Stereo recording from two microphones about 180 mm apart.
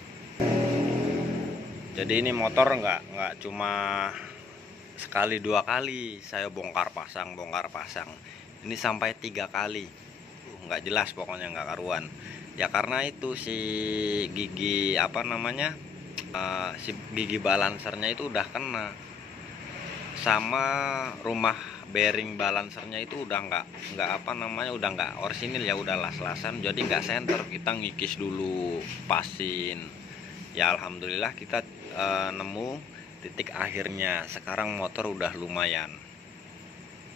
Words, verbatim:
Jadi ini motor nggak nggak cuma sekali dua kali saya bongkar pasang bongkar pasang. Ini sampai tiga kali. Nggak jelas pokoknya, nggak karuan. Ya karena itu si gigi apa namanya uh, si gigi balancernya itu udah kena, sama rumah bearing balancernya itu udah nggak nggak apa namanya udah nggak orsinil ya, udah las-lasan, jadi nggak senter. Kita ngikis dulu, pasin. Ya alhamdulillah kita uh, nemu titik akhirnya. Sekarang motor udah lumayan.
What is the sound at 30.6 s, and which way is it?
Speech, centre (ahead or behind).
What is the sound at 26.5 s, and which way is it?
Speech, centre (ahead or behind).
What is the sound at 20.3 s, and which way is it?
Speech, 5° right (ahead or behind).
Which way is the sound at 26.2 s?
20° left (ahead or behind).